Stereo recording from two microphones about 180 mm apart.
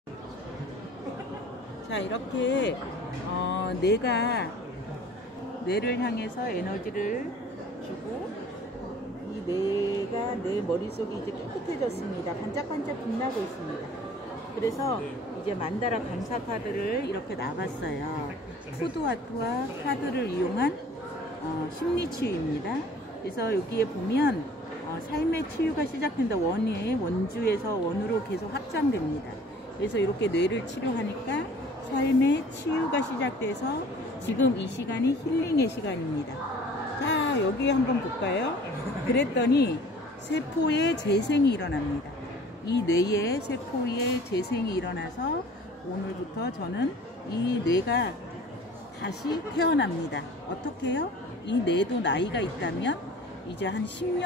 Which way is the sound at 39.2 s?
70° left (ahead or behind).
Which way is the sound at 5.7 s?
65° left (ahead or behind).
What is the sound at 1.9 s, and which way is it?
Speech, 80° left.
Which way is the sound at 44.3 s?
70° left (ahead or behind).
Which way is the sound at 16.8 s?
65° left (ahead or behind).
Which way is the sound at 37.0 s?
75° left (ahead or behind).